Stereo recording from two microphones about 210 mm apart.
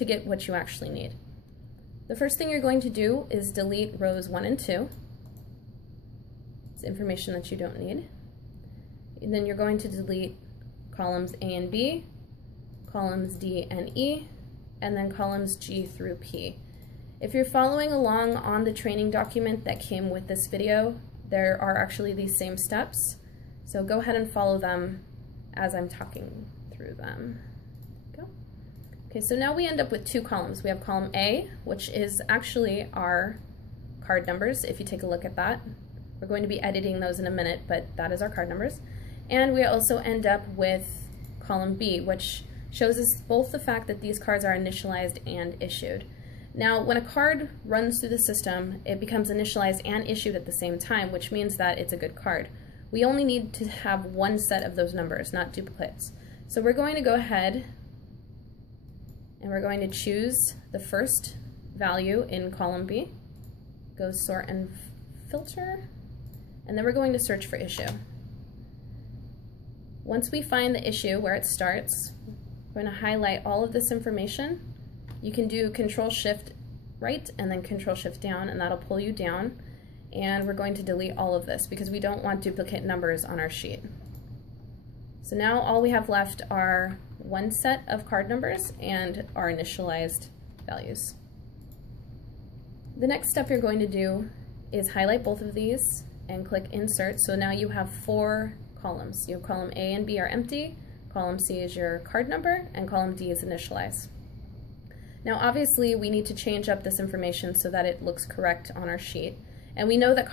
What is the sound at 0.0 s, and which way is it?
A woman's voice, 50° left (ahead or behind).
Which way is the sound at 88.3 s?
50° left (ahead or behind).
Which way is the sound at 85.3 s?
45° left (ahead or behind).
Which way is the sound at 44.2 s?
45° left (ahead or behind).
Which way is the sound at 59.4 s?
45° left (ahead or behind).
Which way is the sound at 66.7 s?
50° left (ahead or behind).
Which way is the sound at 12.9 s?
50° left (ahead or behind).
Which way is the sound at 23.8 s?
50° left (ahead or behind).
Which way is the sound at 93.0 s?
50° left (ahead or behind).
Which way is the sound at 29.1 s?
45° left (ahead or behind).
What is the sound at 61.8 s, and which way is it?
A woman's voice, 50° left (ahead or behind).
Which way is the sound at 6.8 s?
45° left (ahead or behind).